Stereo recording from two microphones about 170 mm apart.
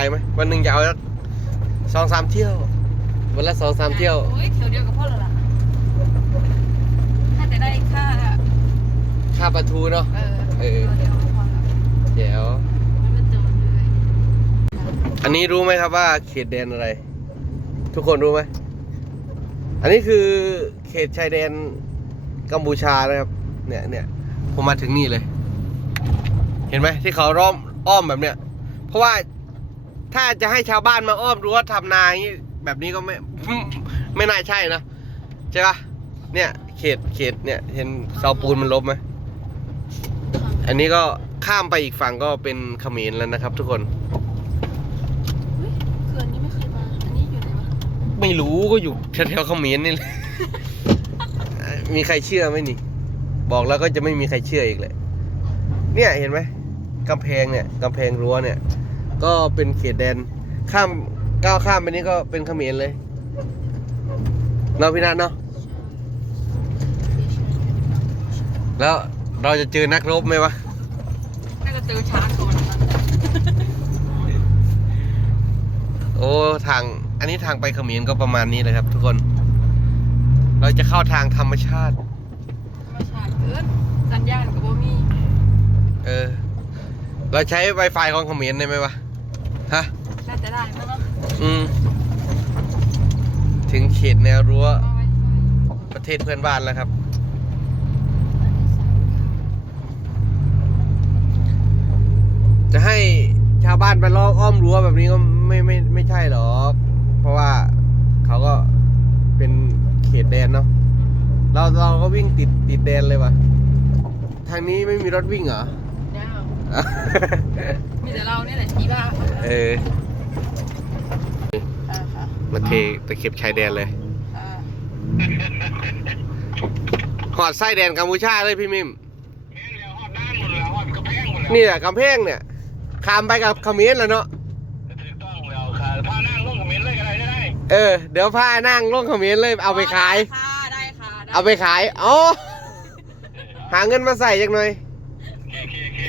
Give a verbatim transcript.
ไหมวันหนึ่งจะเอาสองสามเที่ยววันละสองสามเที่ยวโอ้ยเที่ยวเดียวกับพ่อเหรอล่ะถ้าจะได้ค่าค่าปลาทูเนาะเออเออเดี๋ยวอันนี้รู้ไหมครับว่าเขตแดนอะไรทุกคนรู้ไหมอันนี้คือเขตชายแดนกัมพูชานะครับเนี่ยเนี่ยผมมาถึงนี่เลยเห็นไหมที่เขาล้อมอ้อมแบบเนี้ยเพราะว่าถ้าจะให้ชาวบ้านมาอ้อมรั้วทำนาอย่างนี้แบบนี้ก็ไม่ไม่น่าใช่นะใช่ปะเนี่ยเขตเขตเนี่ยเห็นเสาปูนมันล้มไหมอันนี้ก็ข้ามไปอีกฝั่งก็เป็นเขมรแล้วนะครับทุกคนเขื่อนนี้ไม่เคยมาอันนี้อยู่ไหนวะไม่รู้ก็อยู่แถวๆเขมรนี่เลยมีใครเชื่อไหมนี่บอกแล้วก็จะไม่มีใครเชื่ออีกเลยเนี่ยเห็นไหมกำแพงเนี่ยกำแพงรั้วเนี่ยก็เป็นเขตแดนข้ามก้าวข้ามไปนี้ก็เป็นเขมรเลยเนาะพี่นัทเนาะแล้วเราจะเจอนักรบไหมวะน่าจะเจอช้างก่อนโอ้ทางอันนี้ทางไปเขมรก็ประมาณนี้เลยครับทุกคนเราจะเข้าทางธรรมชาติธรรมชาติเกินสัญญาณกับโบมี่เออเราใช้ Wi-Fi ของเขมรได้ไหมวะฮะน่าจะได้มั้งเนาะอืมถึงเขตแนวรั้วประเทศเพื่อนบ้านแล้วครับจะให้ชาวบ้านไปล้อมอ้อมรั้วแบบนี้ก็ไม่ไม่ไม่ใช่หรอกเพราะว่าเขาก็เป็นเขตแดนเนาะเราเราก็วิ่งติดติดแดนเลยวะทางนี้ไม่มีรถวิ่งเหรอมีแต่เราเนี่ยแหละที่บ้าเออมาเทตะเข็บชายแดนเลยหอดไส้แดนกัมพูชาเลยพี่มิมนี่แหละกำแพงเนี่ยข้ามไปกับเขมรแล้วเนาะพานั่งลงเขมรเลยก็ได้ได้เออเดี๋ยวพานั่งลงเขมรเลยเอาไปขายได้ค่ะเอาไปขายอ๋อหาเงินมาใส่จังหน่อยโอเค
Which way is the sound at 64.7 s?
10° right (ahead or behind).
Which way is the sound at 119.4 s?
15° right (ahead or behind).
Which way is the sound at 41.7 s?
Centre (ahead or behind).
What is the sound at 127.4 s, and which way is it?
Speech, 10° right (ahead or behind).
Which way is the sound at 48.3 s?
25° left (ahead or behind).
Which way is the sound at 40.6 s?
5° left (ahead or behind).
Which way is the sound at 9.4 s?
30° right (ahead or behind).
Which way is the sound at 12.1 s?
25° right (ahead or behind).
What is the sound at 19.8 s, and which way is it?
Speech, 15° right (ahead or behind).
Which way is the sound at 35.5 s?
5° left (ahead or behind).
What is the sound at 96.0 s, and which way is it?
Speech, centre (ahead or behind).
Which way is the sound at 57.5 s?
15° right (ahead or behind).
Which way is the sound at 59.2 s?
25° right (ahead or behind).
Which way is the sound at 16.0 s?
15° right (ahead or behind).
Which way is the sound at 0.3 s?
10° left (ahead or behind).